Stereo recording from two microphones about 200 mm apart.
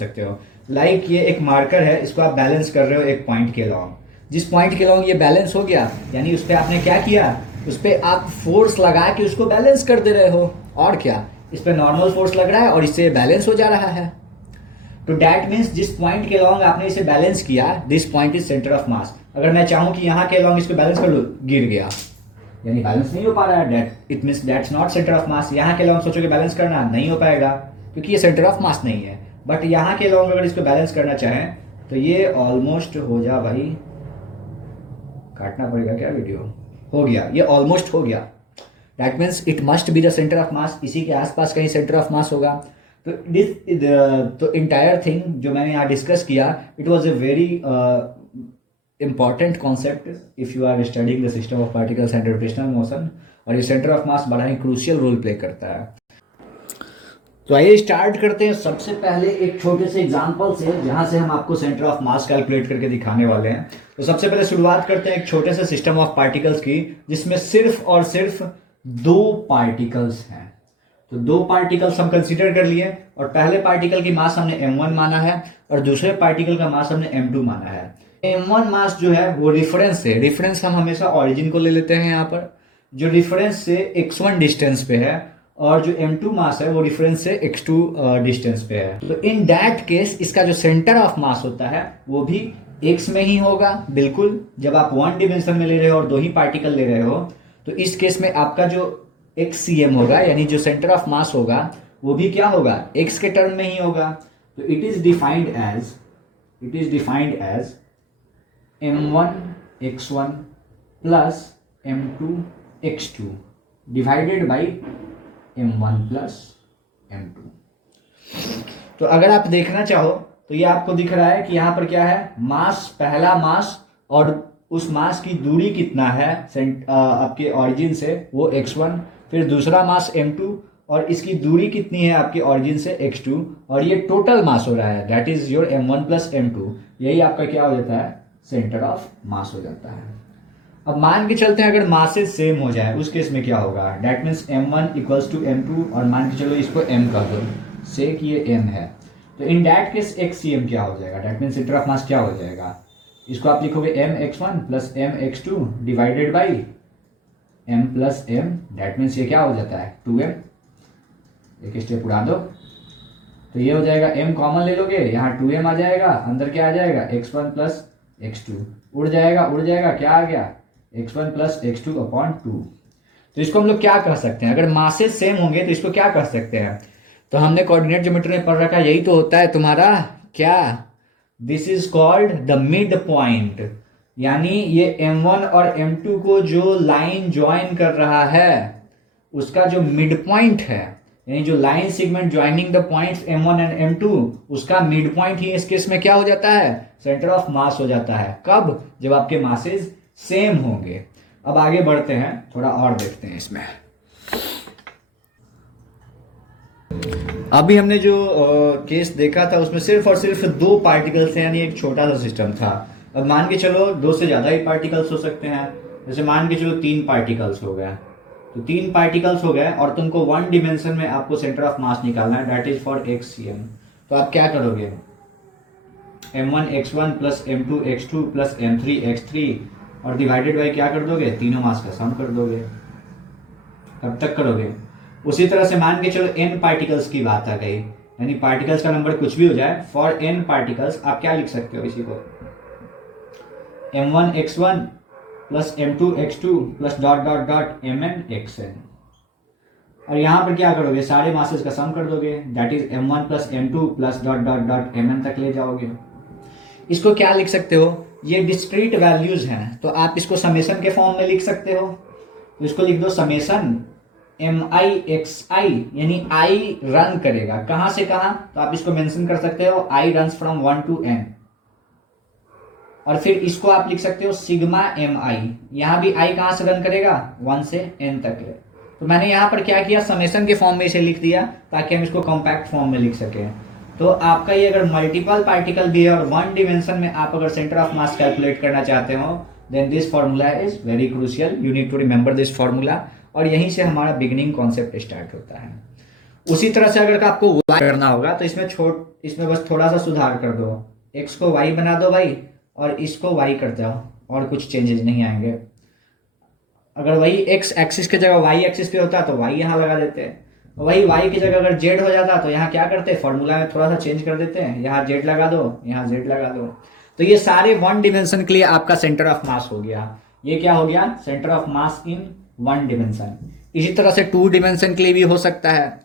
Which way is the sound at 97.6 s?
40° left (ahead or behind).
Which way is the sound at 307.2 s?
45° left (ahead or behind).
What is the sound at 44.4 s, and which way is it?
Speech, 40° left (ahead or behind).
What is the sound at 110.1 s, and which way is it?
Speech, 45° left (ahead or behind).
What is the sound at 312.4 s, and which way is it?
Speech, 40° left (ahead or behind).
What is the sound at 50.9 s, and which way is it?
Speech, 35° left (ahead or behind).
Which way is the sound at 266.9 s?
40° left (ahead or behind).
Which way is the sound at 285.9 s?
40° left (ahead or behind).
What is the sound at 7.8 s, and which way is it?
Speech, 40° left (ahead or behind).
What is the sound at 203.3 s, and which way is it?
Speech, 50° left (ahead or behind).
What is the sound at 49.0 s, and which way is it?
Speech, 40° left (ahead or behind).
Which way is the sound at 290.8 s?
35° left (ahead or behind).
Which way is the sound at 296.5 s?
50° left (ahead or behind).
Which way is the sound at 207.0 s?
60° left (ahead or behind).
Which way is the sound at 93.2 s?
40° left (ahead or behind).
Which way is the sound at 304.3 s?
40° left (ahead or behind).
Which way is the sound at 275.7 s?
40° left (ahead or behind).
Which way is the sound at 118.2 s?
45° left (ahead or behind).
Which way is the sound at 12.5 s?
45° left (ahead or behind).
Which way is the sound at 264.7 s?
30° left (ahead or behind).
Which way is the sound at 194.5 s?
40° left (ahead or behind).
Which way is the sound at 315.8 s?
40° left (ahead or behind).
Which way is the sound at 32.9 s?
35° left (ahead or behind).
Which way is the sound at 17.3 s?
45° left (ahead or behind).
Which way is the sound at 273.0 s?
35° left (ahead or behind).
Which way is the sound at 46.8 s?
40° left (ahead or behind).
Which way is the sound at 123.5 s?
30° left (ahead or behind).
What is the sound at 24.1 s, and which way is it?
Speech, 40° left (ahead or behind).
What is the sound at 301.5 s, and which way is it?
Speech, 45° left (ahead or behind).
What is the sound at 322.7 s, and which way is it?
Speech, 30° left (ahead or behind).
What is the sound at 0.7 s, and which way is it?
Speech, 45° left (ahead or behind).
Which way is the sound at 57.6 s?
35° left (ahead or behind).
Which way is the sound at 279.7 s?
45° left (ahead or behind).